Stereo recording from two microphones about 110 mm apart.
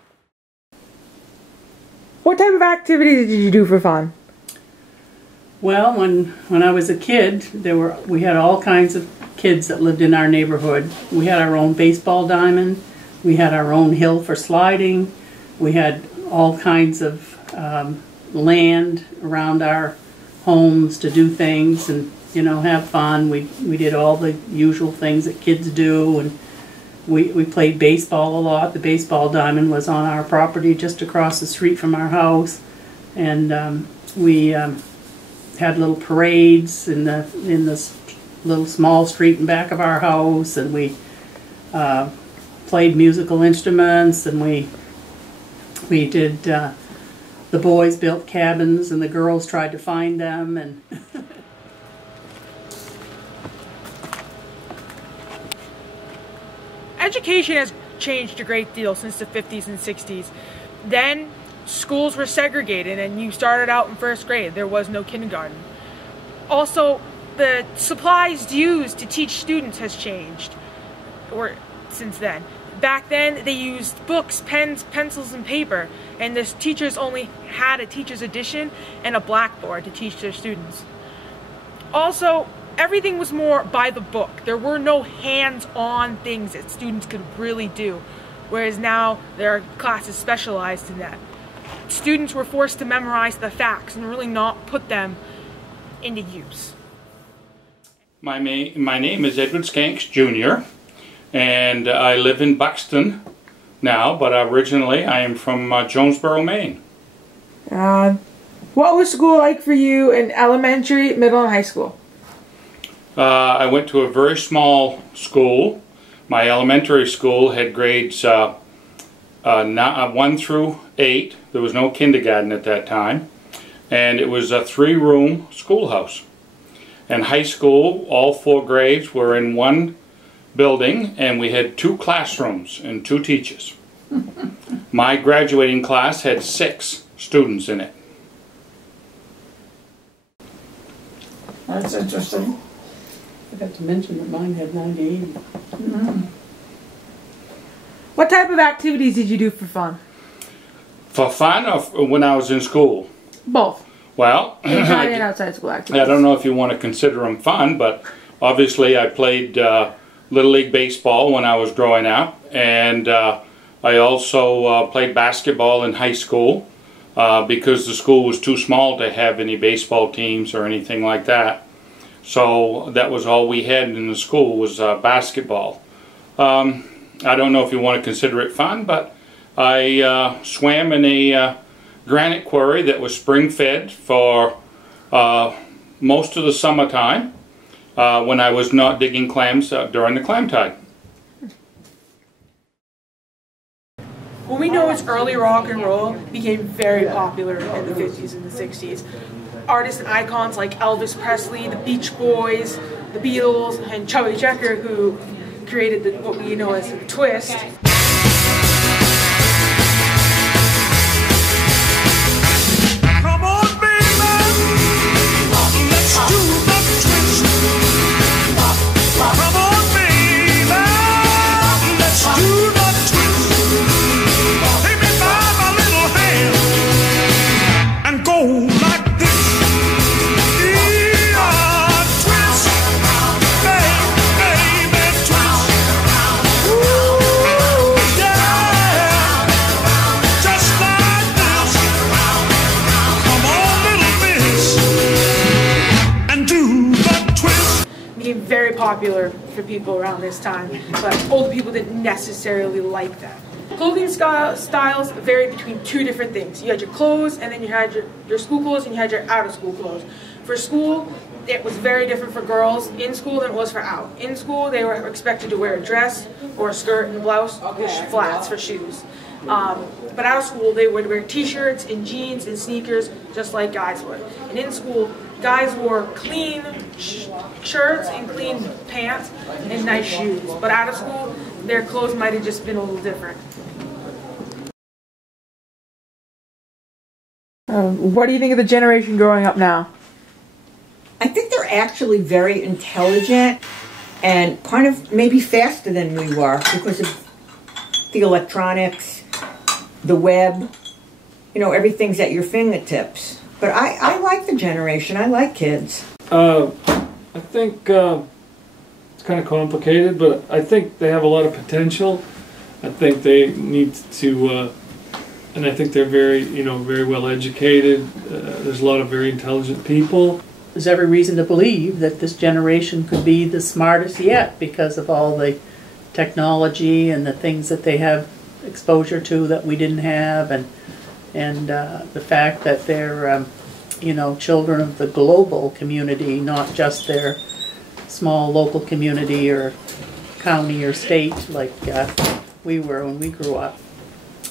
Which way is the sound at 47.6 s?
5° left (ahead or behind).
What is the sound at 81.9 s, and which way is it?
Speech, 5° right (ahead or behind).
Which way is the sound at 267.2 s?
Centre (ahead or behind).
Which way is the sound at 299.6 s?
5° right (ahead or behind).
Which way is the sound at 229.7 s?
Centre (ahead or behind).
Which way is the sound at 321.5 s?
5° left (ahead or behind).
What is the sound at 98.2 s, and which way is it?
A man's voice, 5° left (ahead or behind).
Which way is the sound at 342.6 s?
5° left (ahead or behind).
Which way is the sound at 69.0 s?
5° right (ahead or behind).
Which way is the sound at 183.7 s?
5° left (ahead or behind).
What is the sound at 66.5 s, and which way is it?
Speech, 5° right (ahead or behind).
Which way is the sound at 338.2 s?
5° left (ahead or behind).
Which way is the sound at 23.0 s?
5° left (ahead or behind).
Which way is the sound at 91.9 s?
5° right (ahead or behind).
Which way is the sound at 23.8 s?
5° left (ahead or behind).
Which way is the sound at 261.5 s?
Centre (ahead or behind).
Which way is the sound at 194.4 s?
Centre (ahead or behind).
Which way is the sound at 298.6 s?
5° right (ahead or behind).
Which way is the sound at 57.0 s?
10° right (ahead or behind).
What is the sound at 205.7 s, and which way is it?
A man's voice, centre (ahead or behind).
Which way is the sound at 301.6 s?
5° right (ahead or behind).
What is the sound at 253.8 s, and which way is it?
Speech, centre (ahead or behind).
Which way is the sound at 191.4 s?
10° left (ahead or behind).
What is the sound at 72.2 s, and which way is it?
Speech, 5° right (ahead or behind).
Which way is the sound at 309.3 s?
5° left (ahead or behind).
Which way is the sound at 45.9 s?
Centre (ahead or behind).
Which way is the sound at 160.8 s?
5° left (ahead or behind).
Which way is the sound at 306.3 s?
5° left (ahead or behind).